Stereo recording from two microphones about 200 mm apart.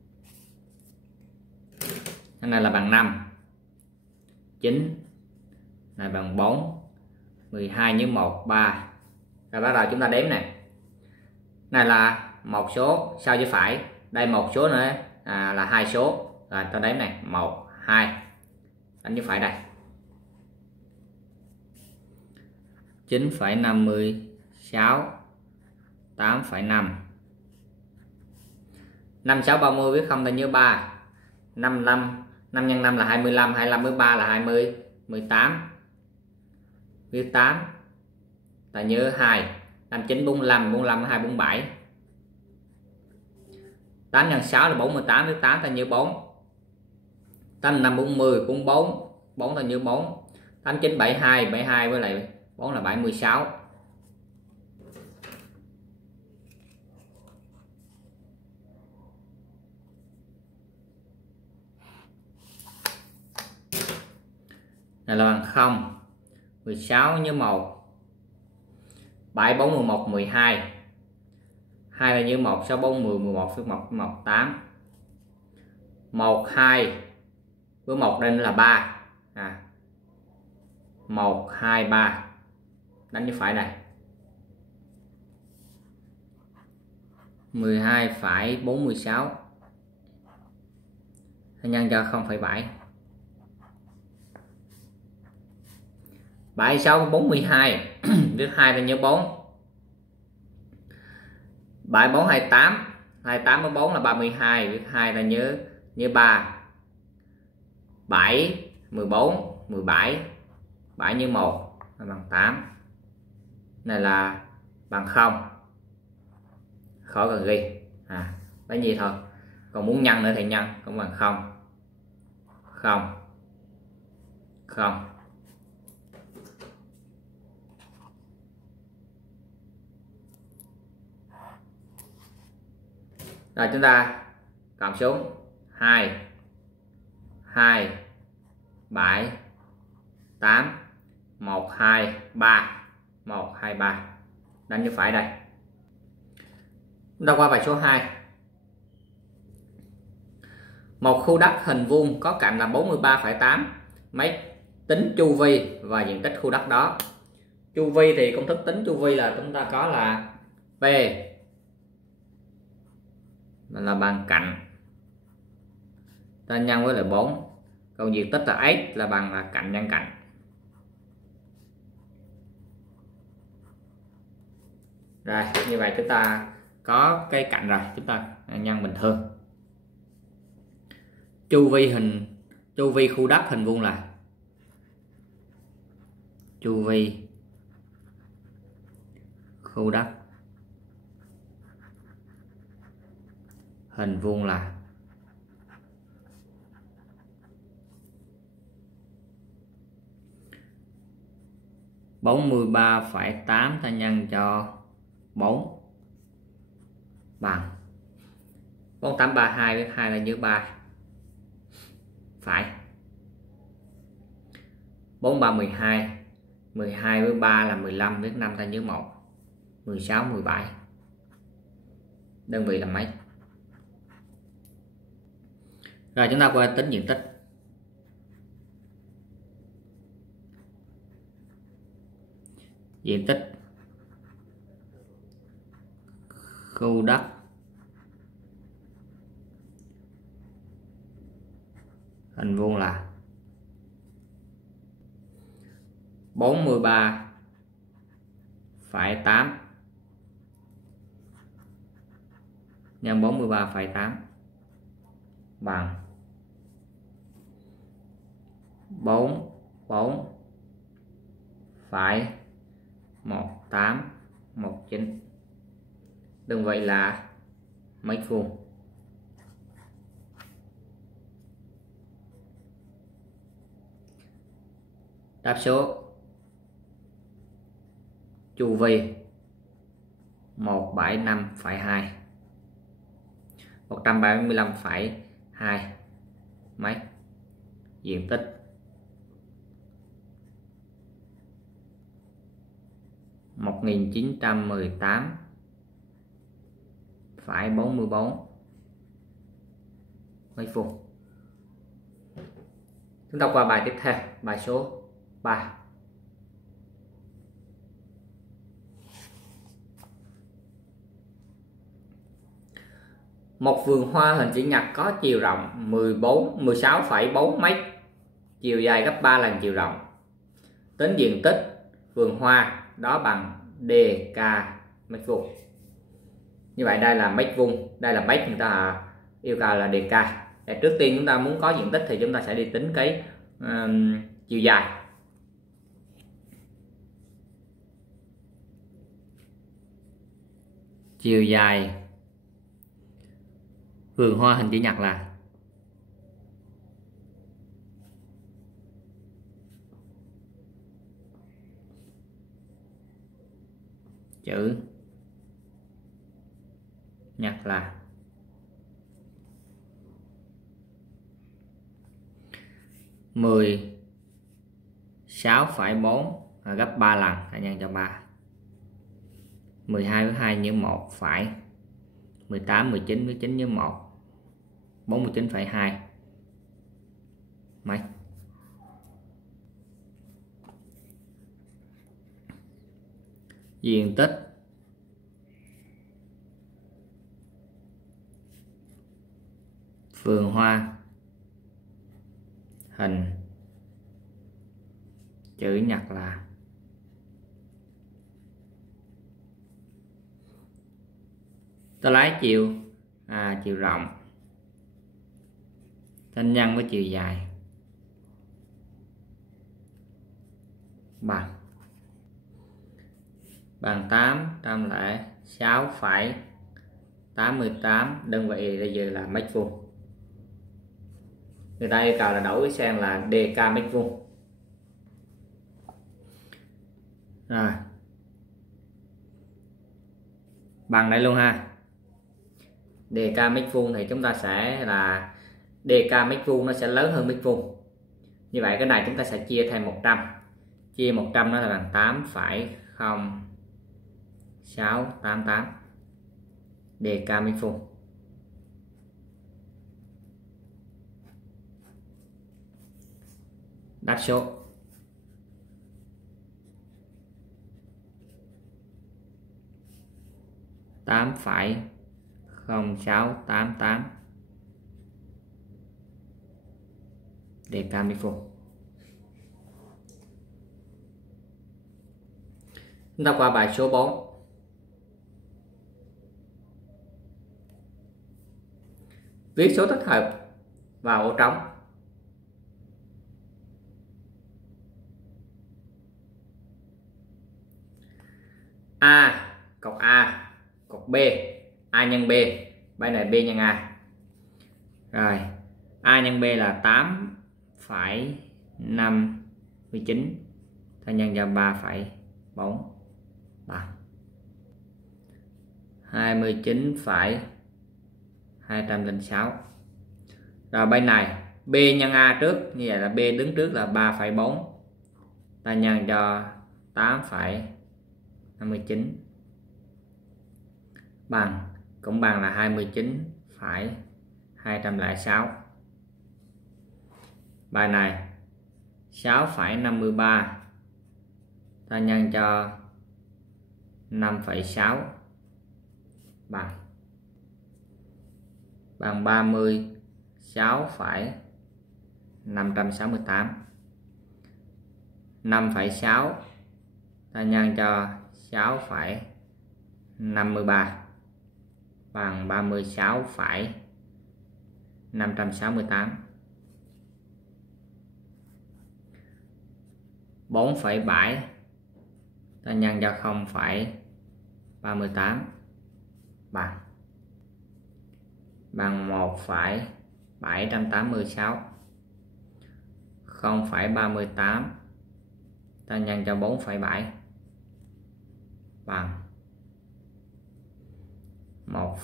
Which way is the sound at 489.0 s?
20° right (ahead or behind).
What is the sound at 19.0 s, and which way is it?
Speech, 25° right (ahead or behind).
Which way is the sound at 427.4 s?
40° right (ahead or behind).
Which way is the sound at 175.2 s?
15° right (ahead or behind).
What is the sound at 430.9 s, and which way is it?
Speech, 35° right (ahead or behind).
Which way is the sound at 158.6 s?
25° right (ahead or behind).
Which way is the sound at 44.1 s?
25° right (ahead or behind).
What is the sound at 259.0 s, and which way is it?
Speech, 25° right (ahead or behind).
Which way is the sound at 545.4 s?
20° right (ahead or behind).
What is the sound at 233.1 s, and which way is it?
Speech, 40° right (ahead or behind).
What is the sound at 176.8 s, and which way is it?
Speech, 30° right (ahead or behind).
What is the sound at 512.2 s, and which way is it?
Speech, 25° right (ahead or behind).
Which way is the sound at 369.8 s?
40° right (ahead or behind).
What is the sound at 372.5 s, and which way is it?
Speech, 40° right (ahead or behind).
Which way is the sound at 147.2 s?
20° right (ahead or behind).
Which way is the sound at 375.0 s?
40° right (ahead or behind).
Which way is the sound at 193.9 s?
30° right (ahead or behind).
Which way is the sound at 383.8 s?
40° right (ahead or behind).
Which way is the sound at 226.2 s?
40° right (ahead or behind).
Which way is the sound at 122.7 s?
20° right (ahead or behind).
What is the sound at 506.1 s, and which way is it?
Speech, 25° right (ahead or behind).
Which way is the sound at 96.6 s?
20° right (ahead or behind).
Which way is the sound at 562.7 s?
25° right (ahead or behind).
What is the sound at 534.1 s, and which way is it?
Speech, 25° right (ahead or behind).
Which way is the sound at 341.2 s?
45° right (ahead or behind).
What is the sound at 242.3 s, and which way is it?
Speech, 40° right (ahead or behind).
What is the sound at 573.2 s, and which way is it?
Speech, 20° right (ahead or behind).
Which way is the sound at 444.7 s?
20° right (ahead or behind).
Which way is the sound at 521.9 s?
20° right (ahead or behind).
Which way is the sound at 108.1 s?
20° right (ahead or behind).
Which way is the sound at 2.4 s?
30° right (ahead or behind).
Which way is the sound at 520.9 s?
20° right (ahead or behind).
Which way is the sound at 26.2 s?
30° right (ahead or behind).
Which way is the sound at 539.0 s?
20° right (ahead or behind).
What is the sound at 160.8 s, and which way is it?
Speech, 20° right (ahead or behind).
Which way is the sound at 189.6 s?
40° right (ahead or behind).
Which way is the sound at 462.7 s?
40° right (ahead or behind).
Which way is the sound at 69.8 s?
20° right (ahead or behind).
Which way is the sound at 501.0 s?
30° right (ahead or behind).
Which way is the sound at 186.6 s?
40° right (ahead or behind).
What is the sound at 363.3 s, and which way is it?
Speech, 45° right (ahead or behind).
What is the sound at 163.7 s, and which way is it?
Speech, 25° right (ahead or behind).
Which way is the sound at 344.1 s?
40° right (ahead or behind).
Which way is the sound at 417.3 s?
25° right (ahead or behind).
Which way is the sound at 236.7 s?
40° right (ahead or behind).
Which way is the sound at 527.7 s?
30° right (ahead or behind).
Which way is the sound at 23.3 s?
30° right (ahead or behind).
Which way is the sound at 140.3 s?
20° right (ahead or behind).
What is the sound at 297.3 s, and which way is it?
Speech, 25° right (ahead or behind).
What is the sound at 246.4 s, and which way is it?
Speech, 25° right (ahead or behind).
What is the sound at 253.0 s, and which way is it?
Speech, 30° right (ahead or behind).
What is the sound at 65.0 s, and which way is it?
A man's voice, 30° right (ahead or behind).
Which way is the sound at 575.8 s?
25° right (ahead or behind).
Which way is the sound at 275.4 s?
30° right (ahead or behind).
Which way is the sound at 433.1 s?
15° right (ahead or behind).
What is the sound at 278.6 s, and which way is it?
Speech, 25° right (ahead or behind).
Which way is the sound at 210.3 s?
25° right (ahead or behind).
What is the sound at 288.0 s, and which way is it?
Speech, 30° right (ahead or behind).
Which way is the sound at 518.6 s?
25° right (ahead or behind).